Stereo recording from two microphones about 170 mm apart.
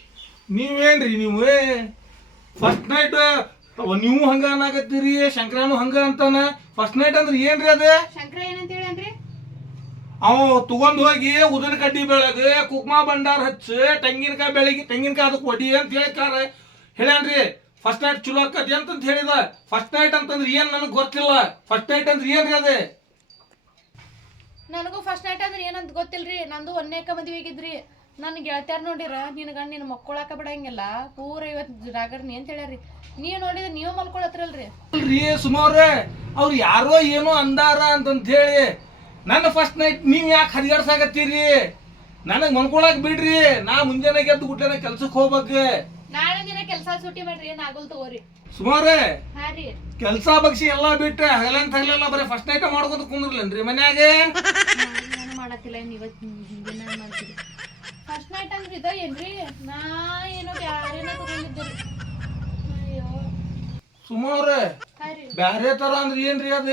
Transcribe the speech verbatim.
ನೀವೇನ್ರಿ ನೀವು first night ನೀವು ಹಂಗ ಅನ್ನಾಗತ್ತೀರಿ, ಶಂಕರನು ಹಂಗ ಅಂತಾನ. ಫಸ್ಟ್ ನೈಟ್ ಅಂದ್ರೆ ಏನ್ರಿ ಅದೇ? ಶಂಕರ ಏನಂತ ಹೇಳನ್ರಿ? ಅವ ತಗೊಂಡ್ ಹೋಗಿ ಉದನ ಕಡ್ಡಿ ಬೆಳಗ್ಗೆ ಕುಕ್ಮಾ ಬಂಡಾರ ಹಚ್ಚಿ ತೆಂಗಿನಕಾಯಿ ಬೆಳಗ್ಗೆ ತೆಂಗಿನಕಾಯಿ ಅದಕ್ಕೆ ಒಡಿ ಅಂತ ಹೇಳ್ತಾರ ಹೇಳ್ಯಾನ್ರಿ. ಫಸ್ಟ್ ನೈಟ್ ಚಲೋ ಆಕತಿ ಅಂತ ಹೇಳಿದ. ಫಸ್ಟ್ ನೈಟ್ ಅಂತಂದ್ರೆ ಏನ್ ನನಗೆ ಗೊತ್ತಿಲ್ಲ. ಫಸ್ಟ್ ನೈಟ್ ಅಂದ್ರೆ ಏನ್ರಿ ಅದೇ? ನನಗೂ ಫಸ್ಟ್ ನೈಟ್ ಅಂದ್ರೆ ಏನಂತ ಗೊತ್ತಿಲ್ರಿ. ನಂದು ಒಂದೇಕ ಮದ್ವೆ ಆಗಿದ್ರಿ. ನನ್ ಗೆಳತ್ಯಾರ ನೋಡಿರ ನಿನ್ ಗಂಡ ನಿನ್ ಮಕ್ಕೊಳಕ ಬಿಡಂಗಿಲ್ಲ ಪೂರ ಇವತ್ತು ಜಾಗರ್ನಿ ಅಂತ ಹೇಳ್ಯಾರಿ. ನೀವ್ ನೋಡಿದ್ರೆ ನೀವ್ ಮಲ್ಕೊಳತ್ರಲ್ರಿ. ಸುಮಾರು ಅವ್ರು ಯಾರೋ ಏನೋ ಅಂದಾರ ಅಂತಂತ ಹೇಳಿ ನನ್ನ ಫಸ್ಟ್ ನೈಟ್ ನೀವ್ ಯಾಕೆ ಹದಿಗಾಡ್ಸಾಕತ್ತೀರಿ? ನನಗ್ ಮನ್ಕೊಳಕ್ ಬಿಡ್ರಿ. ನಾ ಮುಂಜಾನೆ ಗೆದ್ದು ಗುಡ್ಡನ ಕೆಲ್ಸಕ್ಕೆ ಹೋಗ್ಬೇಕು. ನಾಳೆ ದಿನ ಕೆಲಸ ಸೂಟಿ ಮಾಡ್ರಿ. ಏನ್ ಆಗಲ್ ತಗೋರಿ. ಸುಮಾರೇ ಕೆಲ್ಸ ಬಗ್ಸಿ ಎಲ್ಲಾ ಬಿಟ್ರೆ ಹಗಲಂತ ಹಗಲೆಲ್ಲ ಬರೀ ಫಸ್ಟ್ ನೈಟ್ ಮಾಡ್ಕೊಂತ ಕುಂದ್ರಲ್ಲೇನ್ರಿ ಮನ್ಯಾಗ? ಮಾಡತ್ತಿಲ್ಲ ಇವತ್ತಿನ ಮಾಡ್ತೀರಿ. ಫಸ್ಟ್ ನೈಟ್ ಅಂದ್ರೆ ಇದ ಏನ್ರಿ? ನಾ ಏನೋ ಬ್ಯಾರೇನ ತಗೊಂಡಿದ್ದೆ. ಅಯ್ಯೋ ಸುಮಾರೇ ಬ್ಯಾರೆ ತರ ಅಂದ್ರೆ ಏನ್ರಿ ಅದು?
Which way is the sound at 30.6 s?
20° left (ahead or behind).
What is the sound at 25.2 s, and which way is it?
A woman's voice, 15° left (ahead or behind).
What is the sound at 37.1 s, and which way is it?
A woman's voice, 25° left (ahead or behind).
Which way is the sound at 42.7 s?
20° left (ahead or behind).